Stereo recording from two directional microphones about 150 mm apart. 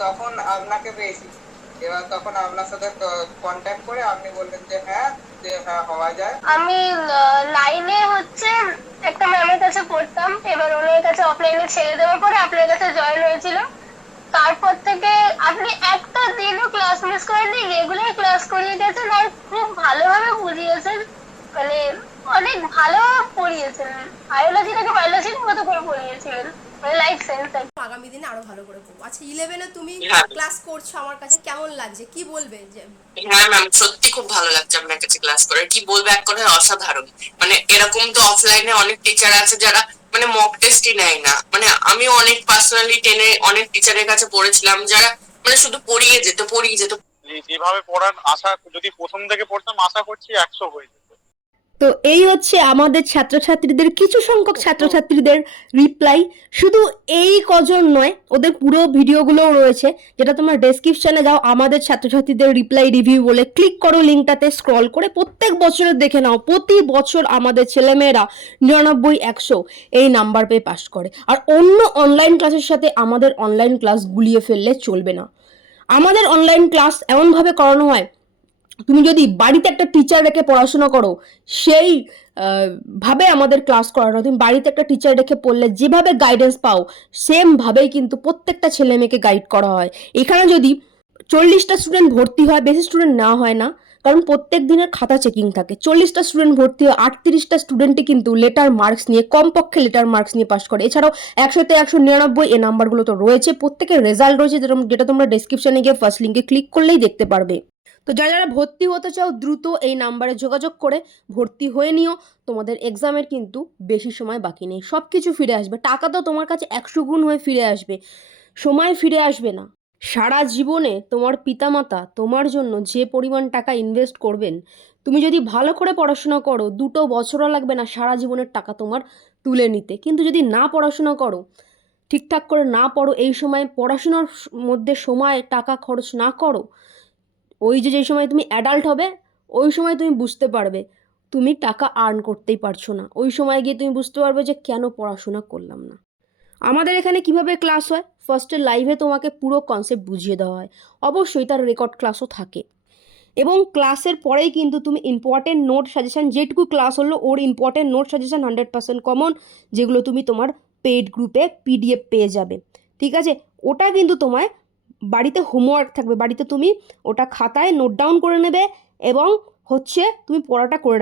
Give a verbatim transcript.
তখন আপনাকে পেয়েছি। এবার তখন আপনার সাথে কন্ট্যাক্ট করে আপনি বললেন যে হ্যাঁ যে হ্যাঁ হওয়া যায়। আমি লাইনে হচ্ছে একটা ম্যামের কাছে পড়তাম, এবার ওনার কাছে অফলাইনে ছেড়ে দেওয়ার পরে আপনার কাছে জয়েন হয়েছিল। তারপর থেকে আপনি একটা দিনও ক্লাস মিস করেননি, রেগুলার ক্লাস করিয়ে গেছেন আর খুব ভালোভাবে বুঝিয়েছেন, মানে অনেক ভালো পড়িয়েছেন। বায়োলজিটাকে বায়োলজির মতো করে পড়িয়েছিলেন, মানে লাইফ সেন্স। আগামী দিনে আরো ভালো করে পড়বো। আচ্ছা ইলেভেনে তুমি ক্লাস করছো, আমার কাছে কেমন লাগছে কি বলবে? যে হ্যাঁ ম্যাম সত্যি খুব ভালো লাগছে আপনার কাছে ক্লাস করে। কি বলবো, এক কথায় অসাধারণ। মানে এরকম তো অফলাইনে অনেক টিচার আছে যারা মানে মক টেস্টই নেয় না। মানে আমি অনেক পার্সোনালি টেনে অনেক টিচারের কাছে পড়েছিলাম যারা মানে শুধু পড়িয়ে যেত পড়িয়ে যেত। যেভাবে পড়ান আশা যদি প্রথম থেকে পড়তাম আশা করছি একশো হয়ে যেত। তো এই হচ্ছে আমাদের ছাত্রছাত্রীদের কিছু সংখ্যক ছাত্রছাত্রীদের রিপ্লাই। শুধু এই কজন নয়, ওদের পুরো ভিডিওগুলোও রয়েছে, যেটা তোমরা ডেসক্রিপশনে যাও আমাদের ছাত্রছাত্রীদের রিপ্লাই রিভিউ বলে ক্লিক করো, লিঙ্কটাতে স্ক্রল করে প্রত্যেক বছরের দেখে নাও। প্রতি বছর আমাদের ছেলেমেয়েরা নিরানব্বই একশো এই নাম্বার পেয়ে পাস করে। আর অন্য অনলাইন ক্লাসের সাথে আমাদের অনলাইন ক্লাস গুলিয়ে ফেললে চলবে না। আমাদের অনলাইন ক্লাস এমনভাবে করানো হয়, তুমি যদি বাড়িতে একটা টিচার রেখে পড়াশোনা করো সেই ভাবে আমাদের ক্লাস করানো। তুমি বাড়িতে একটা টিচার রেখে পড়লে যেভাবে গাইডেন্স পাও সেম ভাবেই কিন্তু প্রত্যেকটা ছেলে মেয়েকে গাইড করা হয়। এখানে যদি চল্লিশটা স্টুডেন্ট ভর্তি হয়, বেশি স্টুডেন্ট না হয় না, কারণ প্রত্যেক দিনের খাতা চেকিং থাকে। চল্লিশটা স্টুডেন্ট ভর্তি হয়, আটত্রিশটা স্টুডেন্টই কিন্তু লেটার মার্কস নিয়ে, কমপক্ষে লেটার মার্কস নিয়ে পাস করে। এছাড়াও একশোতে একশো নিরানব্বই এই নাম্বারগুলো তো রয়েছে, প্রত্যেকের রেজাল্ট রয়েছে, যেটা তোমরা ডেসক্রিপশনে গিয়ে ফার্স্ট লিঙ্কে ক্লিক করলেই দেখতে পারবে। তো যারা যারা ভর্তি হতে চাও দ্রুত এই নাম্বারে যোগাযোগ করে ভর্তি হয়ে নিও। তোমাদের এক্সামের কিন্তু বেশি সময় বাকি নেই, সব কিছু ফিরে আসবে। টাকা তো তোমার কাছে একশো গুণ হয়ে ফিরে আসবে, সময় ফিরে আসবে না। সারা জীবনে তোমার পিতামাতা তোমার জন্য যে পরিমাণ টাকা ইনভেস্ট করবেন, তুমি যদি ভালো করে পড়াশোনা করো দুটো বছরও লাগবে না সারা জীবনের টাকা তোমার তুলে নিতে। কিন্তু যদি না পড়াশোনা করো, ঠিকঠাক করে না পড়ো, এই সময় পড়াশোনার মধ্যে সময় টাকা খরচ না করো, ওই যে যেই সময় তুমি অ্যাডাল্ট হবে ওই সময় তুমি বুঝতে পারবে তুমি টাকা আর্ন করতেই পারছো না। ওই সময় গিয়ে তুমি বুঝতে পারবে যে কেন পড়াশোনা করলাম না। আমাদের এখানে কিভাবে ক্লাস হয়, ফার্স্টে লাইভে তোমাকে পুরো কনসেপ্ট বুঝিয়ে দেওয়া হয়, অবশ্যই তার রেকর্ড ক্লাসও থাকে। এবং ক্লাসের পরেই কিন্তু তুমি ইম্পর্টেন্ট নোট সাজেশান, যেটুকু ক্লাস হলো ওর important note suggestion hundred percent common, যেগুলো তুমি তোমার পেইড গ্রুপে পিডিএফ পেয়ে যাবে। ঠিক আছে, ওটা কিন্তু তোমায় বাড়িতে হোমওয়ার্ক থাকবে, বাড়িতে তুমি ওটা খাতায় নোট ডাউন করে নেবে এবং হচ্ছে তুমি পড়াটা করে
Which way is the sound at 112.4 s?
30° right (ahead or behind).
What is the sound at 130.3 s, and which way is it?
Speech, 50° right (ahead or behind).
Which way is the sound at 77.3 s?
35° right (ahead or behind).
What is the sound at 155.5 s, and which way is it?
Speech, 40° right (ahead or behind).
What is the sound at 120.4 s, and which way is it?
Speech, 40° right (ahead or behind).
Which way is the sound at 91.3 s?
55° right (ahead or behind).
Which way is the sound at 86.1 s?
35° right (ahead or behind).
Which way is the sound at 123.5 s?
50° right (ahead or behind).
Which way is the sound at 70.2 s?
35° right (ahead or behind).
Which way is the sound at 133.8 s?
55° right (ahead or behind).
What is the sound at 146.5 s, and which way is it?
Speech, 90° right.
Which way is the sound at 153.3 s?
80° right.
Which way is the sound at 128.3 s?
25° right (ahead or behind).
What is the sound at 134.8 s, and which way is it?
Speech, 50° right (ahead or behind).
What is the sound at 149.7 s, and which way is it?
Speech, 45° right (ahead or behind).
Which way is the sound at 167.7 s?
45° right (ahead or behind).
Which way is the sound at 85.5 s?
45° right (ahead or behind).